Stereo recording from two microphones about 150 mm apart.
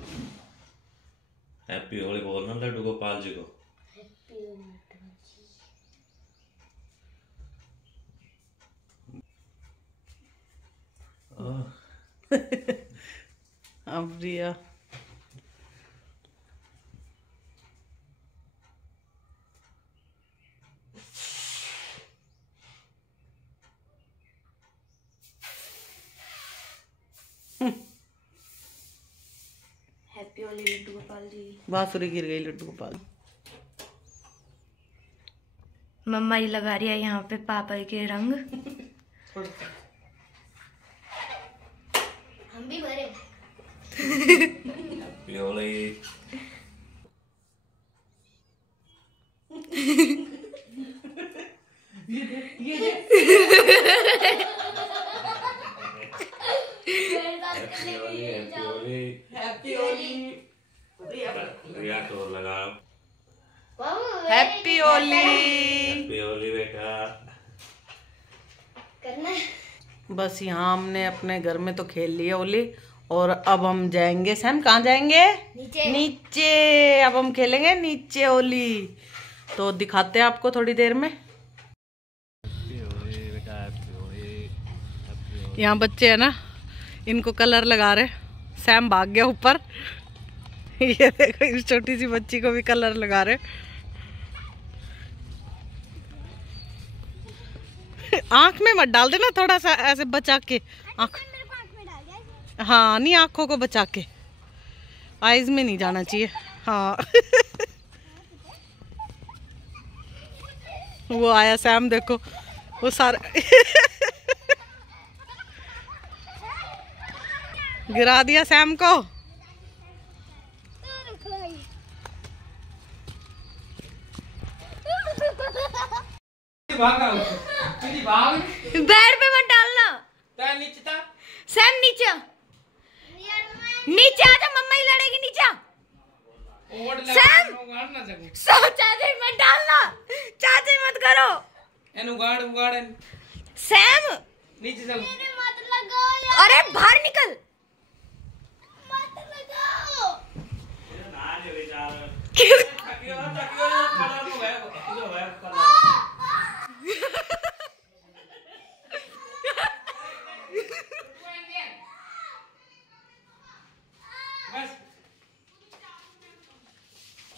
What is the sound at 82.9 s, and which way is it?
Vehicle, 10° right (ahead or behind).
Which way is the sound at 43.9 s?
15° right (ahead or behind).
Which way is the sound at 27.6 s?
5° right (ahead or behind).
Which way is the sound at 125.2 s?
15° left (ahead or behind).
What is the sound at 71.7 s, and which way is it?
Speech, 5° right (ahead or behind).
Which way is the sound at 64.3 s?
Centre (ahead or behind).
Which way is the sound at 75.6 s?
15° right (ahead or behind).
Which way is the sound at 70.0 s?
Centre (ahead or behind).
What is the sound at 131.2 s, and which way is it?
A woman's voice, 5° right (ahead or behind).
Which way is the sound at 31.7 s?
10° right (ahead or behind).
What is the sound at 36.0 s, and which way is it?
A woman's voice, 10° right (ahead or behind).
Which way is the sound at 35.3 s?
5° right (ahead or behind).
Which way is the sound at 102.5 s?
5° right (ahead or behind).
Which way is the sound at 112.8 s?
Centre (ahead or behind).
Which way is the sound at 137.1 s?
20° right (ahead or behind).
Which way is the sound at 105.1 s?
Centre (ahead or behind).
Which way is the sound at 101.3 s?
20° right (ahead or behind).